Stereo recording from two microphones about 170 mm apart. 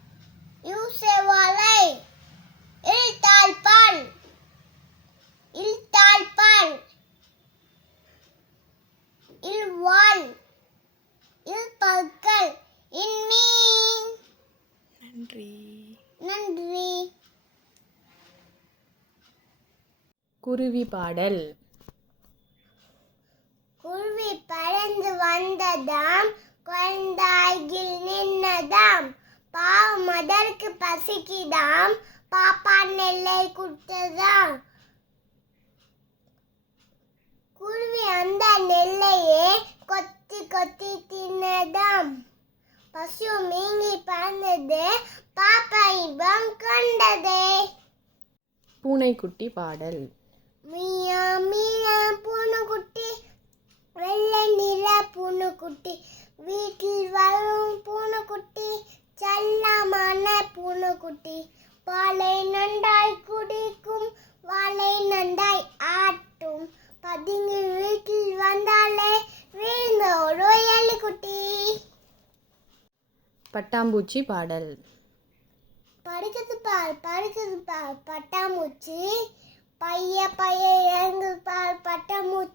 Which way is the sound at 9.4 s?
30° right (ahead or behind).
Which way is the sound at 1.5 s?
65° right (ahead or behind).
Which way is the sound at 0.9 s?
70° right (ahead or behind).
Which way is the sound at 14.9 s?
45° right (ahead or behind).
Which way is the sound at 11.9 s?
70° right (ahead or behind).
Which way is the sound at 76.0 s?
20° right (ahead or behind).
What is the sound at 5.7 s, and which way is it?
Child singing, 70° right (ahead or behind).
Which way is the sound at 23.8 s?
15° right (ahead or behind).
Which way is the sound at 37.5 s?
15° right (ahead or behind).